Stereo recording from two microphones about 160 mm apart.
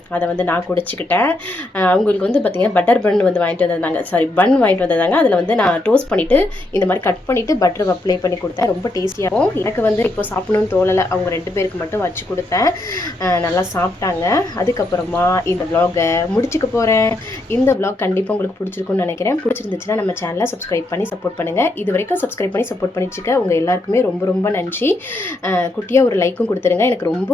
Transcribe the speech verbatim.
அதை வந்து நான் குடிச்சிக்கிட்டேன். அவங்களுக்கு வந்து பார்த்திங்கன்னா பட்டர் பன் வந்து வாங்கிட்டு வந்திருந்தாங்க, சாரி பன் வாங்கிட்டு வந்திருந்தாங்க. அதில் வந்து நான் டோஸ்ட் பண்ணிவிட்டு இந்த மாதிரி கட் பண்ணிவிட்டு பட்டர் அப்ளை பண்ணி கொடுத்தேன். ரொம்ப டேஸ்டியாகவும் எனக்கு வந்து இப்போ சாப்பிடணும்னு தோணலை. அவங்க ரெண்டு பேருக்கு மட்டும் வச்சு கொடுத்தேன், நல்லா சாப்பிட்டாங்க. அதுக்கப்புறமா இந்த vlog-ஐ முடிச்சுக்க போகிறேன். இந்த vlog கண்டிப்பாக உங்களுக்கு பிடிச்சிருக்குன்னு நினைக்கிறேன். பிடிச்சிருந்துச்சுன்னா நம்ம சேனலை சப்ஸ்கிரைப் பண்ணி சப்போர்ட் பண்ணுங்கள். இது வரைக்கும் சப்ஸ்கிரைப் பண்ணி சப்போர்ட் பண்ணிச்சுக்க உங்கள் எல்லாருக்குமே ரொம்ப ரொம்ப நன்றி. குட்டியாக ஒரு லைக்கும் கொடுத்துருங்க. எனக்கு ரொம்ப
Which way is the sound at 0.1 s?
10° left (ahead or behind).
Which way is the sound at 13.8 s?
20° left (ahead or behind).